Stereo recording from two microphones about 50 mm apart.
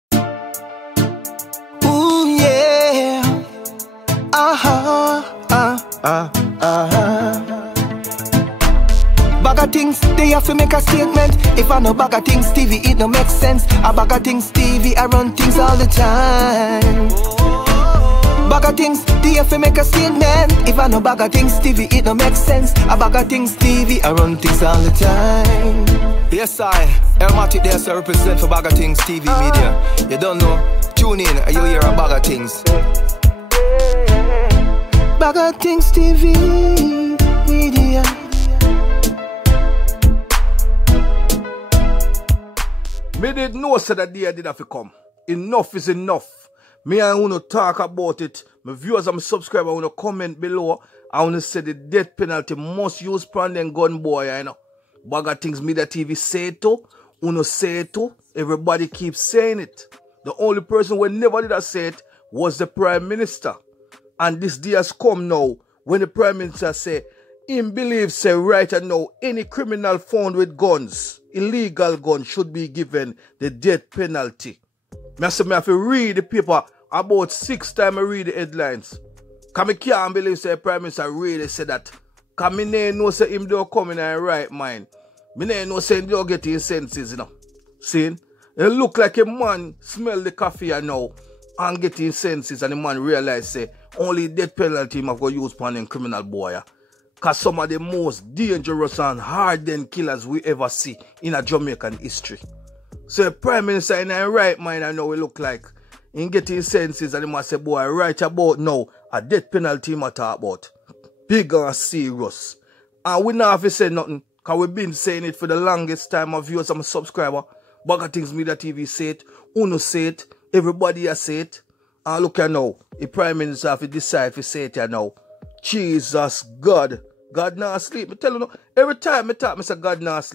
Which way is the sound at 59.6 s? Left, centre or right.
Centre.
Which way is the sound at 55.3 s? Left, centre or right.
Centre.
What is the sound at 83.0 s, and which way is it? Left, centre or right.
A man's voice, left.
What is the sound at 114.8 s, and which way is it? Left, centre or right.
Speech, left.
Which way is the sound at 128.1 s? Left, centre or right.
Left.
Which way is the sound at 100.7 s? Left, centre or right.
Left.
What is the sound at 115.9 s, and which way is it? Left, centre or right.
Speech, left.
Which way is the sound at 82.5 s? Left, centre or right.
Left.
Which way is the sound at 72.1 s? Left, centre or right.
Left.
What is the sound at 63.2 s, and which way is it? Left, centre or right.
Speech, left.